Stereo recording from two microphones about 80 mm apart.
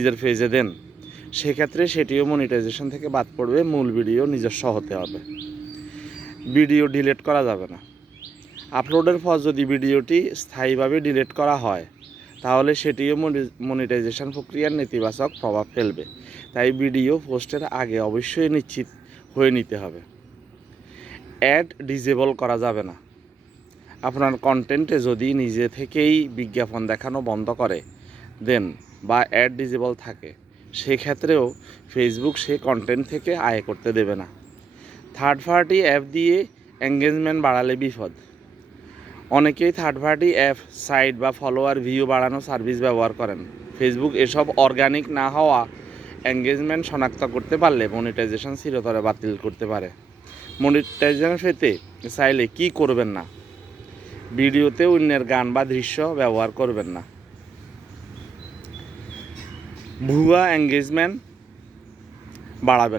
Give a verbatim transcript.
নিজের পেজে দেন, সেক্ষেত্রে সেটিও মনিটাইজেশন থেকে বাদ পড়বে। মূল ভিডিও নিজস্ব হতে হবে, ভিডিও ডিলিট করা যাবে না। আপলোডের পর যদি ভিডিওটি স্থায়ীভাবে ডিলিট করা হয় তাহলে সেটিও মনিটাইজেশন প্রক্রিয়ার নেতিবাচক প্রভাব ফেলবে। তাই ভিডিও পোস্টের আগে অবশ্যই নিশ্চিত হয়ে নিতে হবে। অ্যাড ডিসেবল করা যাবে না। আপনার কন্টেন্টে যদি নিজে থেকেই বিজ্ঞাপন দেখানো বন্ধ করে দেন বা অ্যাড ডিসেবল থাকে, সেক্ষেত্রেও ফেসবুক সেই কন্টেন্ট থেকে আয় করতে দেবে না। থার্ড পার্টি অ্যাপ দিয়ে এঙ্গেজমেন্ট বাড়ালে বিপদ। অনেকেই থার্ড পার্টি অ্যাপ, সাইট বা ফলোয়ার, ভিউ বাড়ানো সার্ভিস ব্যবহার করেন। ফেসবুক এসব অর্গানিক না হওয়া এঙ্গেজমেন্ট শনাক্ত করতে পারলে মনিটাইজেশন চিরতরে বাতিল করতে পারে। মনিটাইজেশন পেতে চাইলে কি করবেন না? ভিডিওতে অন্যের গান বা দৃশ্য ব্যবহার করবেন না। ভুয়া এঙ্গেজমেন্ট বাড়াবেন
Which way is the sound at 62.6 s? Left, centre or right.
Centre.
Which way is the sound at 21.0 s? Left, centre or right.
Centre.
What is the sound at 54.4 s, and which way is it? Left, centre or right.
Speech, centre.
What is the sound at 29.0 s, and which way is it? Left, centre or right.
Speech, centre.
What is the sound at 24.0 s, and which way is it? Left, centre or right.
Speech, centre.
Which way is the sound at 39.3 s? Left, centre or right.
Centre.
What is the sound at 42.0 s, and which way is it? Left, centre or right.
Speech, centre.